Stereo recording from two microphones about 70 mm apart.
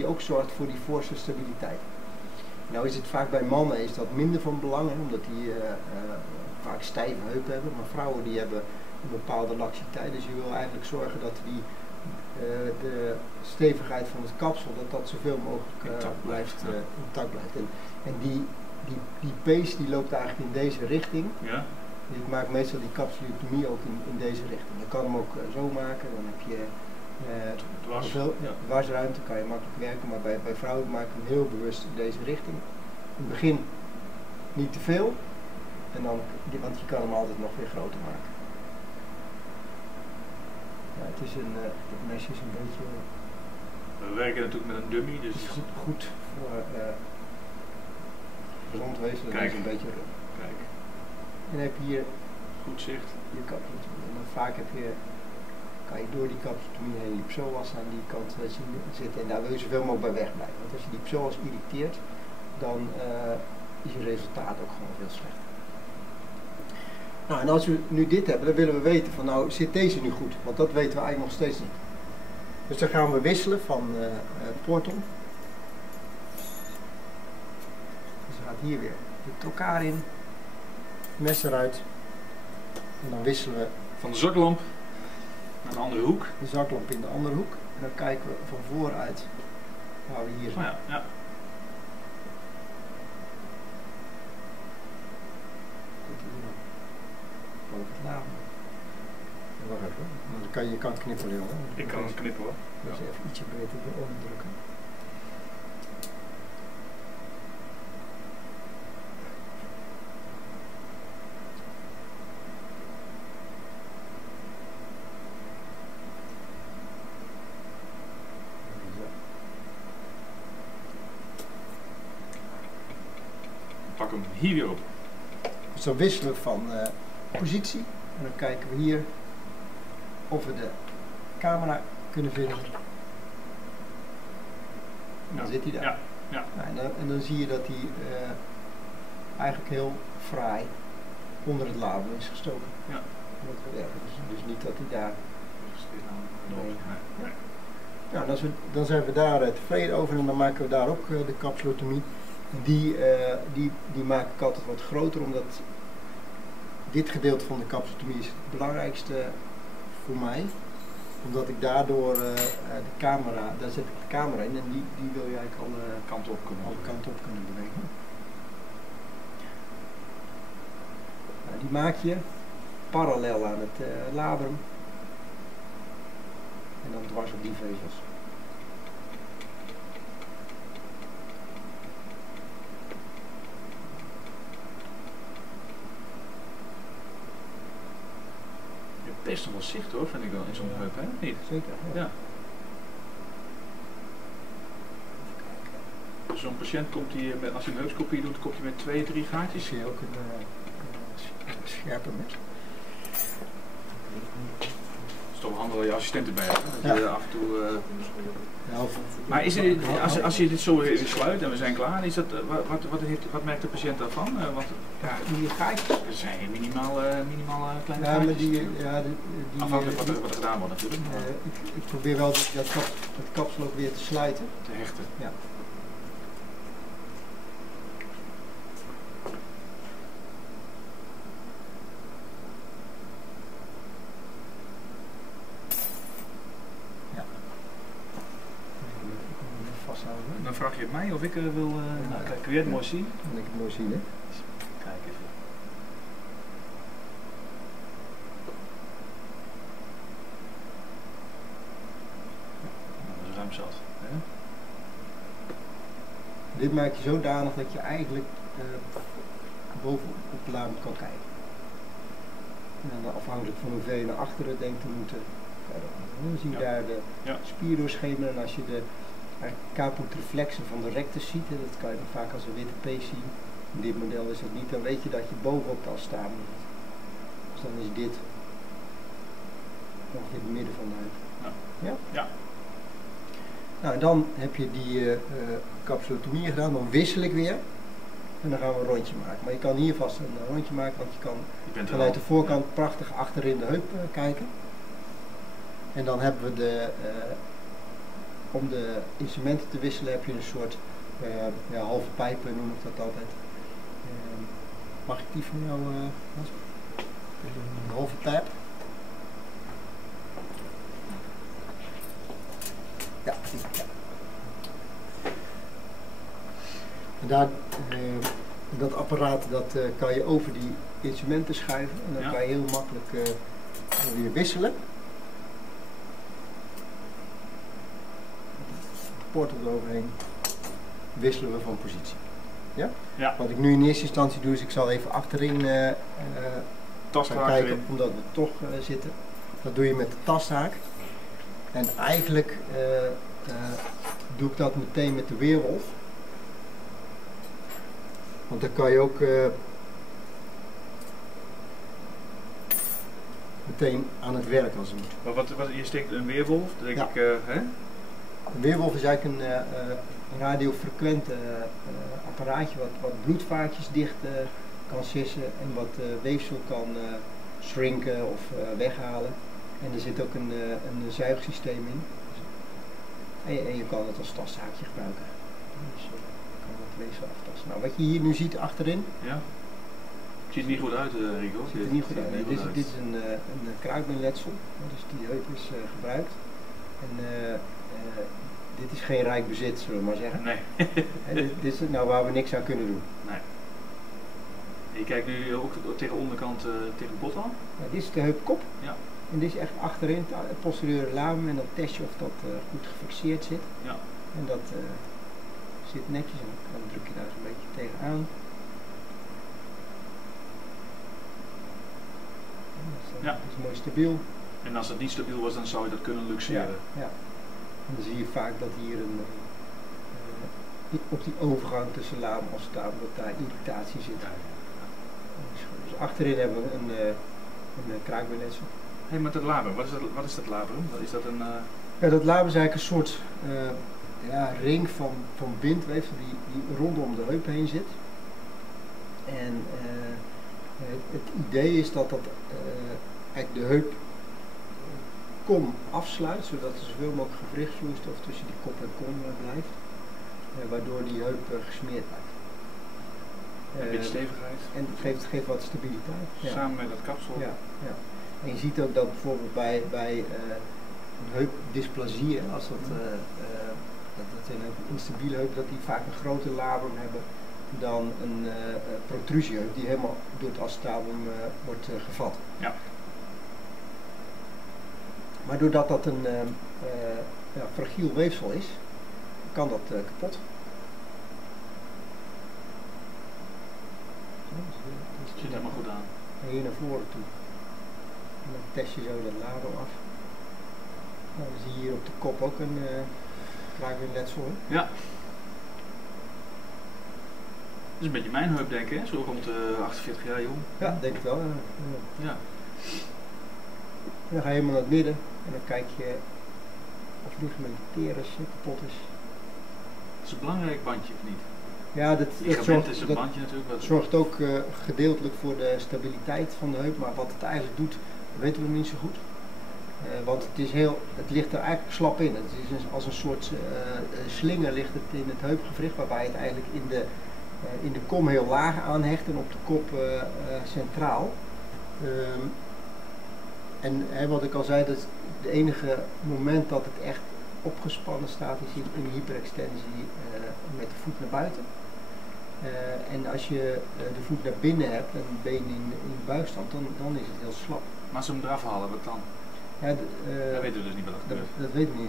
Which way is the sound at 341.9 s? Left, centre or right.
Centre.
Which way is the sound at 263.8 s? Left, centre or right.
Centre.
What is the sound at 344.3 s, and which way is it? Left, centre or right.
Speech, centre.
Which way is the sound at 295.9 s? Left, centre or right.
Centre.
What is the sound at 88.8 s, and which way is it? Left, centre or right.
Speech, centre.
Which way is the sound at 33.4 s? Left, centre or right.
Centre.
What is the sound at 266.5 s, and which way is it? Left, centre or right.
Speech, centre.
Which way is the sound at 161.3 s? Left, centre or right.
Centre.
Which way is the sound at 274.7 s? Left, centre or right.
Centre.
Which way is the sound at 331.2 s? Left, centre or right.
Centre.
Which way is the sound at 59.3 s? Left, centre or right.
Centre.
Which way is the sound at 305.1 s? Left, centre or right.
Centre.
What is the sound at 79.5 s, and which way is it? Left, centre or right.
Speech, centre.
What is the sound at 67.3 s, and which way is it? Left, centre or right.
A man's voice, centre.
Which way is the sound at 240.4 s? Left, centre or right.
Centre.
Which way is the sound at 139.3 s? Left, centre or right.
Centre.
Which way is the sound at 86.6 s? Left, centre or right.
Centre.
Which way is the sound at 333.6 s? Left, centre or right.
Centre.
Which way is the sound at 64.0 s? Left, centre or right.
Centre.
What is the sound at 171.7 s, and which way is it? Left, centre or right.
Speech, centre.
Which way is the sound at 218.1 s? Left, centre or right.
Centre.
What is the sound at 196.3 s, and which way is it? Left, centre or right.
Speech, centre.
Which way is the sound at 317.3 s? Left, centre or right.
Centre.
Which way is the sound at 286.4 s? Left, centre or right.
Centre.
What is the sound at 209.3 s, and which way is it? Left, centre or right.
A man's voice, centre.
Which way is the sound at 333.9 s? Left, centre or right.
Centre.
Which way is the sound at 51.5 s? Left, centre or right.
Centre.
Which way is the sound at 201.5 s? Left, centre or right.
Centre.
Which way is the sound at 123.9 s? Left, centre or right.
Centre.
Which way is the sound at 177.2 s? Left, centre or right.
Centre.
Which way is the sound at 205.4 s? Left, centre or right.
Centre.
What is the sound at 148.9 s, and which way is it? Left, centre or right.
Speech, centre.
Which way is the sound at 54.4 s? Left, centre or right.
Centre.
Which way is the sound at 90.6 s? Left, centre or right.
Centre.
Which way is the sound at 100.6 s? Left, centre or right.
Centre.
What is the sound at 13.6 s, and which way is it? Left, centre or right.
Speech, centre.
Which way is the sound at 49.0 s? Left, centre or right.
Centre.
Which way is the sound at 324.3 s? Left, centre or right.
Centre.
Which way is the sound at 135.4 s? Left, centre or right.
Centre.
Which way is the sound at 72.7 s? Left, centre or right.
Left.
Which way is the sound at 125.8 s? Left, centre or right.
Centre.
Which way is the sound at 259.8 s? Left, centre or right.
Centre.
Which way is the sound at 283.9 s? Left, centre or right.
Centre.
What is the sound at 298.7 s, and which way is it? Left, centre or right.
Speech, centre.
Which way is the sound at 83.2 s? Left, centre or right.
Centre.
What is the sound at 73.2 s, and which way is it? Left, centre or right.
Speech, centre.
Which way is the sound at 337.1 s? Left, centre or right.
Centre.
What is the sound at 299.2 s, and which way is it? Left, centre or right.
Speech, centre.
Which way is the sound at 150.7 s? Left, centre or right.
Centre.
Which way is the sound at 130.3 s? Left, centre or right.
Centre.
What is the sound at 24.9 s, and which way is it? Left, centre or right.
A man's voice, centre.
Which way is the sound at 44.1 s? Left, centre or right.
Centre.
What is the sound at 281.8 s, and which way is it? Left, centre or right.
Speech, centre.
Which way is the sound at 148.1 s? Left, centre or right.
Centre.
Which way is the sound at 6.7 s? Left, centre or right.
Centre.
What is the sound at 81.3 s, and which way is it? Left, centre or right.
Speech, centre.